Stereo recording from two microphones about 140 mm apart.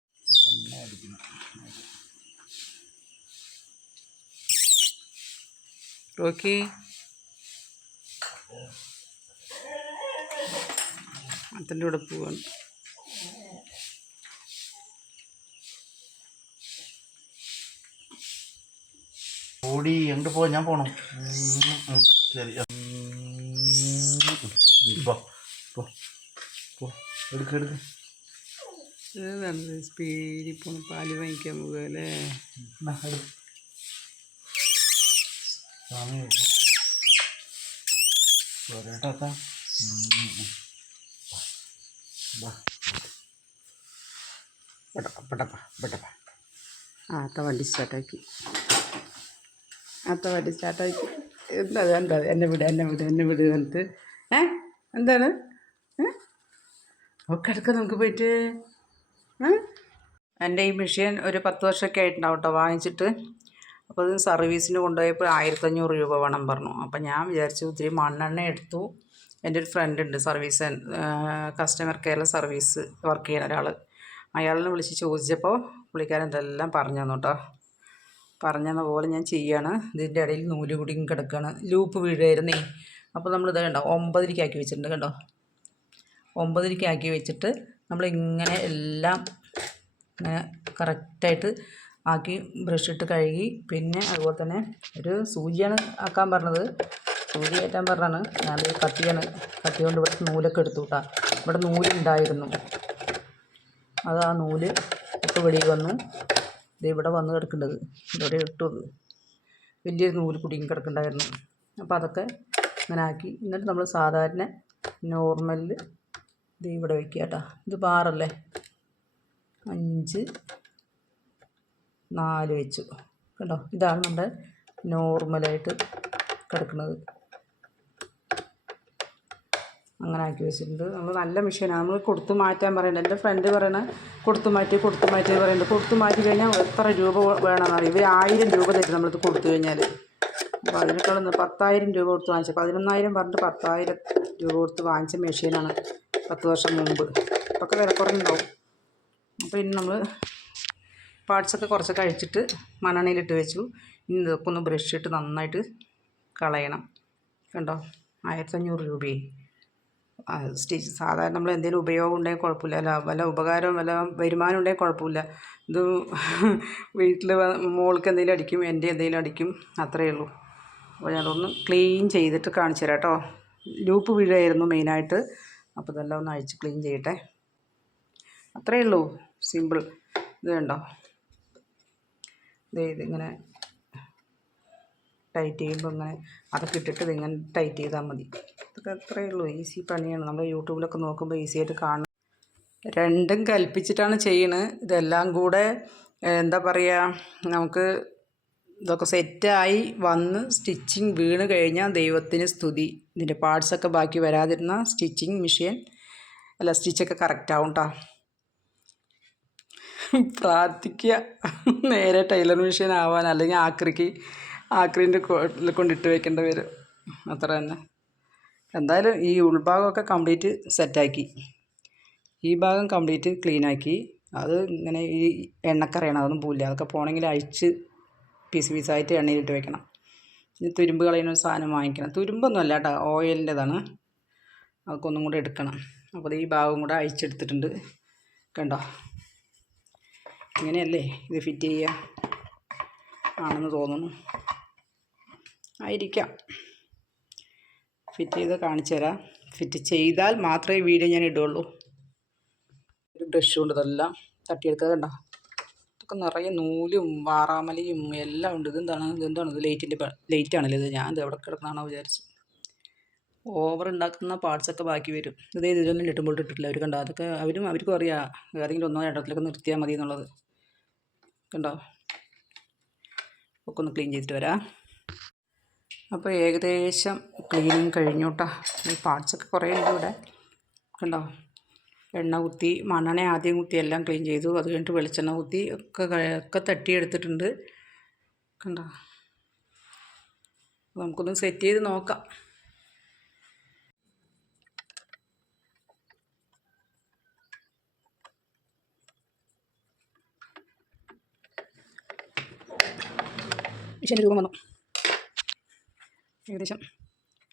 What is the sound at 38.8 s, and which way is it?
Speech, 30° right (ahead or behind).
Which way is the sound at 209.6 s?
5° left (ahead or behind).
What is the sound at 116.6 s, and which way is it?
Speech, 20° left (ahead or behind).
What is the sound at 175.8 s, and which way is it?
Speech, 5° right (ahead or behind).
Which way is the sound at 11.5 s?
5° left (ahead or behind).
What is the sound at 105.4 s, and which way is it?
Speech, 20° left (ahead or behind).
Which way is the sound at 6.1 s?
5° left (ahead or behind).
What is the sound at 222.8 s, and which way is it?
Speech, 30° right (ahead or behind).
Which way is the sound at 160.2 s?
Centre (ahead or behind).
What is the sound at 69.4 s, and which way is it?
Speech, centre (ahead or behind).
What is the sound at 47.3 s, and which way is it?
Speech, 30° left (ahead or behind).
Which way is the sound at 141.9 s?
40° left (ahead or behind).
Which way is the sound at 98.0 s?
10° left (ahead or behind).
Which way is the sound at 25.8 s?
15° right (ahead or behind).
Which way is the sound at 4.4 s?
5° left (ahead or behind).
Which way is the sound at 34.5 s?
Centre (ahead or behind).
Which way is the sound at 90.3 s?
5° left (ahead or behind).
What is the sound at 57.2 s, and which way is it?
Speech, 35° left (ahead or behind).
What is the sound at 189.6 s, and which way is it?
Speech, 20° left (ahead or behind).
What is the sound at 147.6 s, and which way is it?
Speech, 40° left (ahead or behind).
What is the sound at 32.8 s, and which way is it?
Speech, 30° right (ahead or behind).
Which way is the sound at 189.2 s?
5° left (ahead or behind).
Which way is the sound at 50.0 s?
30° left (ahead or behind).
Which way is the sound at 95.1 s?
15° left (ahead or behind).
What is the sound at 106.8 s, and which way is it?
Speech, 20° left (ahead or behind).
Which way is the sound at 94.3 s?
30° left (ahead or behind).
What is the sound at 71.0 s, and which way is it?
A woman's voice, 5° right (ahead or behind).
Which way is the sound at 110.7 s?
25° left (ahead or behind).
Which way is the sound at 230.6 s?
10° right (ahead or behind).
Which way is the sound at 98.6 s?
10° right (ahead or behind).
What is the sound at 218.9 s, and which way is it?
Speech, 15° right (ahead or behind).